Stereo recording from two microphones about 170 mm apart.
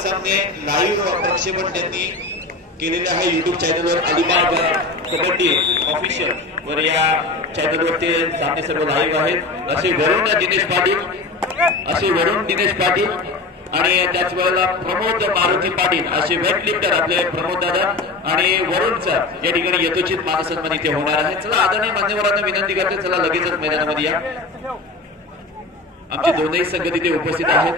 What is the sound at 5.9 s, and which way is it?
A man's voice, 90° right.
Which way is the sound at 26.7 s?
70° right (ahead or behind).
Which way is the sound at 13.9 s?
70° right (ahead or behind).